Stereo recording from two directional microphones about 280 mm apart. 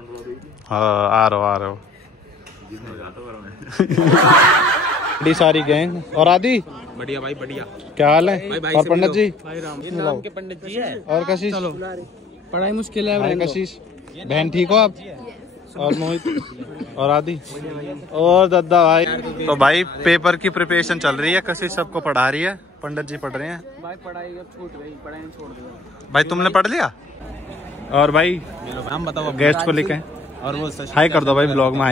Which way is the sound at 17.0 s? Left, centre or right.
Centre.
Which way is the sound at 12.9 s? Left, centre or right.
Centre.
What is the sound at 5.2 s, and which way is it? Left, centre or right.
A man's voice, centre.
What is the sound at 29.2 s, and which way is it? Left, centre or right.
A man's voice, centre.